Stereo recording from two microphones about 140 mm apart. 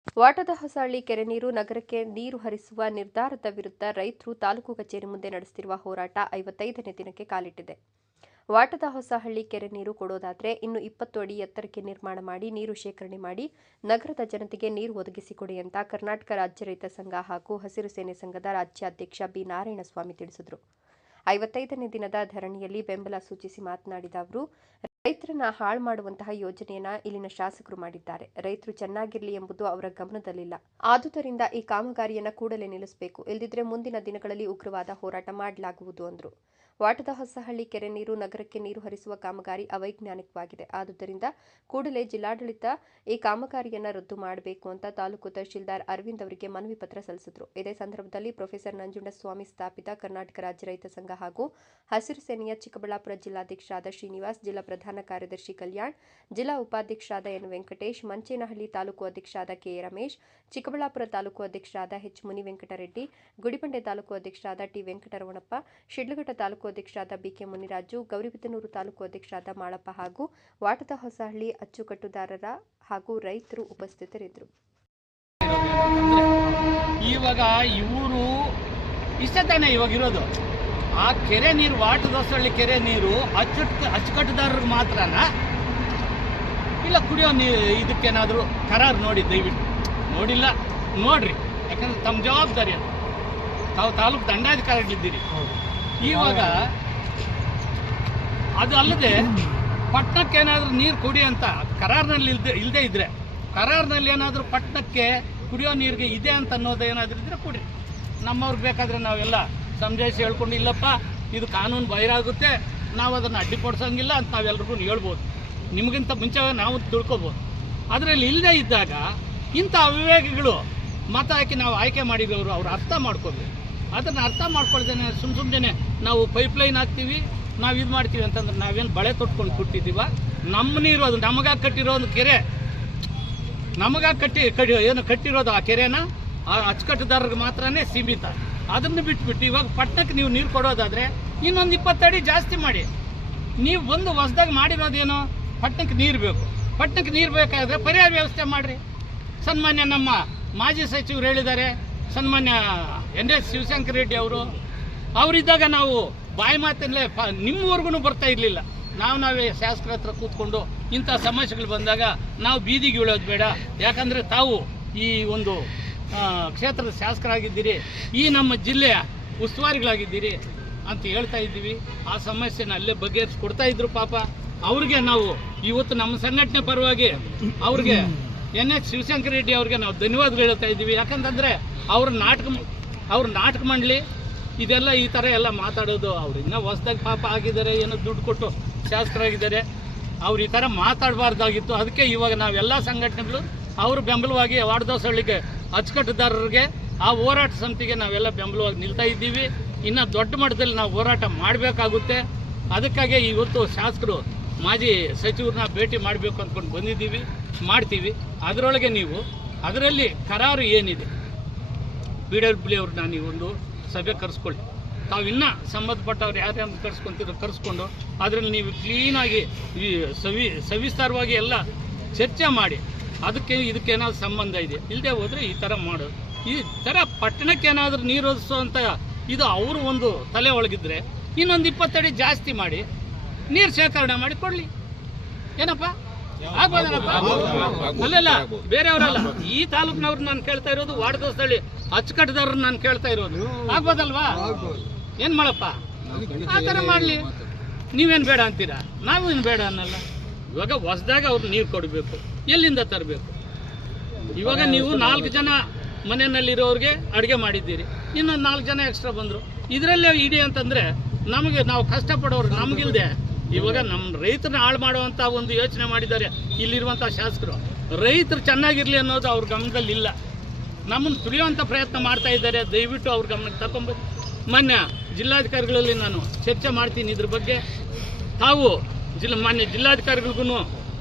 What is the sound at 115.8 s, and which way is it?
Speech, 25° right (ahead or behind).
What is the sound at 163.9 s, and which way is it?
A man's voice, 5° left (ahead or behind).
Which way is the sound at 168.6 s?
5° left (ahead or behind).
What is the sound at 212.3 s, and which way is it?
Speech, centre (ahead or behind).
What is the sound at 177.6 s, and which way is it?
Speech, centre (ahead or behind).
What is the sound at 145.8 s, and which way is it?
A man's voice, 5° left (ahead or behind).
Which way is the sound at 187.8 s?
Centre (ahead or behind).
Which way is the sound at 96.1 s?
30° right (ahead or behind).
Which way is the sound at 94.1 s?
5° left (ahead or behind).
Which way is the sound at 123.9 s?
5° left (ahead or behind).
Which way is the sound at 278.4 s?
5° right (ahead or behind).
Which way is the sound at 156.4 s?
5° left (ahead or behind).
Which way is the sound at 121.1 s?
25° right (ahead or behind).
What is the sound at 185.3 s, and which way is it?
Speech, 5° left (ahead or behind).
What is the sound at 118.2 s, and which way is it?
Speech, 25° right (ahead or behind).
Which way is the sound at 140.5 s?
10° left (ahead or behind).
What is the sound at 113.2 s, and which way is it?
Speech, 5° left (ahead or behind).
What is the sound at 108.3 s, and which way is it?
Speech, 15° left (ahead or behind).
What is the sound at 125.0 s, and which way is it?
Speech, 25° right (ahead or behind).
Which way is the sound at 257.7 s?
5° right (ahead or behind).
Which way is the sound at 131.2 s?
5° left (ahead or behind).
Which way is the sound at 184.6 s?
35° right (ahead or behind).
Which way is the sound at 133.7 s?
5° left (ahead or behind).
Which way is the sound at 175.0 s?
5° left (ahead or behind).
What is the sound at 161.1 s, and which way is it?
A man's voice, centre (ahead or behind).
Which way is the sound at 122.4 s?
15° right (ahead or behind).